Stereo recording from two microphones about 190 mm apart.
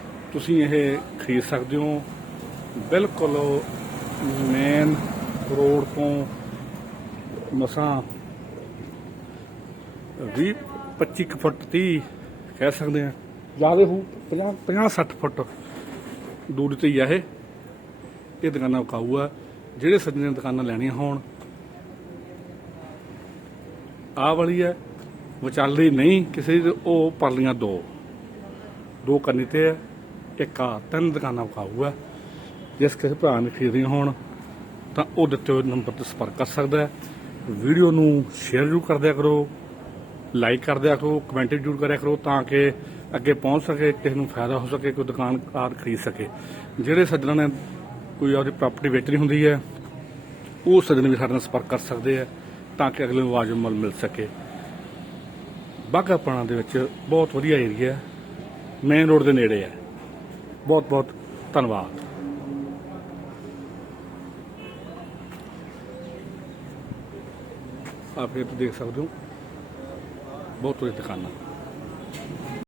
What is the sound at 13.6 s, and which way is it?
Speech, 25° left (ahead or behind).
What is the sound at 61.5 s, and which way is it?
Speech, 5° right (ahead or behind).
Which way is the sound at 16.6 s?
5° right (ahead or behind).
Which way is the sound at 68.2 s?
5° left (ahead or behind).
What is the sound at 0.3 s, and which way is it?
Speech, centre (ahead or behind).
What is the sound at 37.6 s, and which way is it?
Speech, 20° right (ahead or behind).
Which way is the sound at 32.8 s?
10° left (ahead or behind).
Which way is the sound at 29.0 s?
10° left (ahead or behind).